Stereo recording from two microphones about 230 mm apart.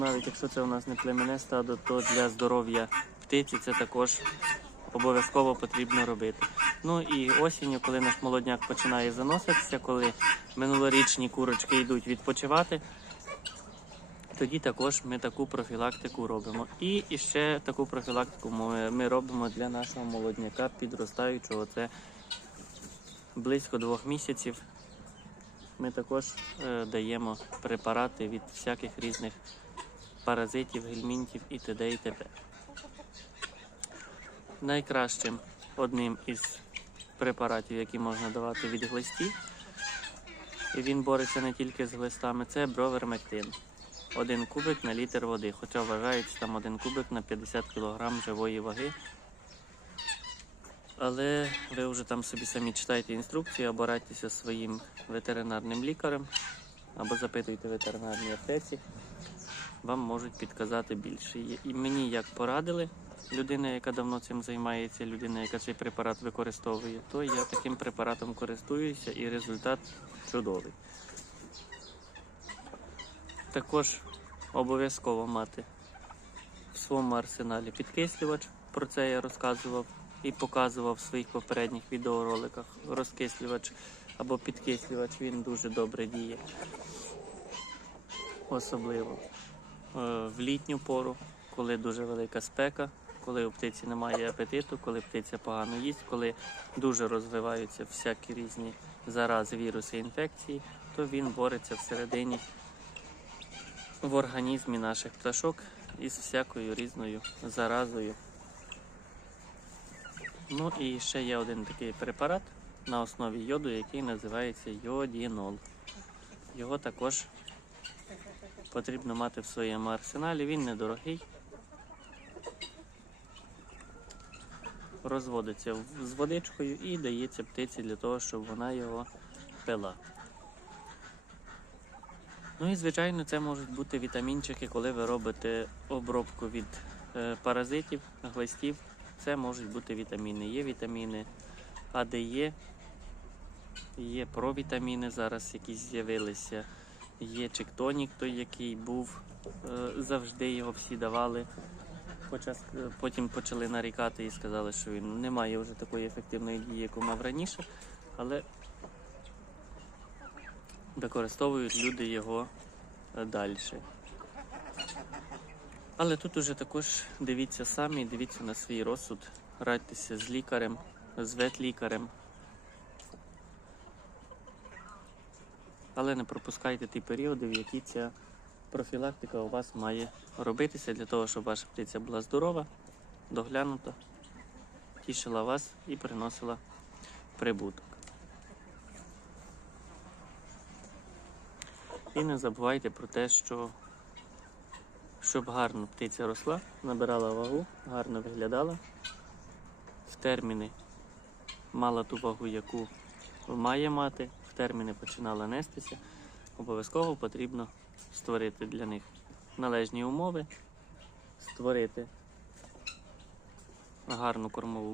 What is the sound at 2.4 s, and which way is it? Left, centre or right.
Speech, centre.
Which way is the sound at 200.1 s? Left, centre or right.
Centre.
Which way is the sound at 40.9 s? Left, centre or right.
Centre.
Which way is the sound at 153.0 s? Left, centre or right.
Centre.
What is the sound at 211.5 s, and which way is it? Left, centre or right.
Speech, centre.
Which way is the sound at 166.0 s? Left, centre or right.
Centre.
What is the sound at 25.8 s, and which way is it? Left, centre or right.
Speech, centre.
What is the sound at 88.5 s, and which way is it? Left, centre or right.
Speech, centre.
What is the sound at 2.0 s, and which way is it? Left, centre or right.
Speech, right.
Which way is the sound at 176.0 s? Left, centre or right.
Centre.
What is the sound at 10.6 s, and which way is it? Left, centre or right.
Speech, centre.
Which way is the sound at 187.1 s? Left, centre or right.
Centre.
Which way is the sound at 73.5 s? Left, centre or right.
Centre.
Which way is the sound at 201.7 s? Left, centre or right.
Centre.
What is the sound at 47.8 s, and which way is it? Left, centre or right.
Speech, centre.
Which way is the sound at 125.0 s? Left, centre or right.
Centre.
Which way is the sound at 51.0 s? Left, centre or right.
Centre.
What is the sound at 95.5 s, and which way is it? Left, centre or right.
Speech, centre.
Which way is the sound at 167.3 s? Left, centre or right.
Centre.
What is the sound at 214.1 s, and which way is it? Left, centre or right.
Speech, centre.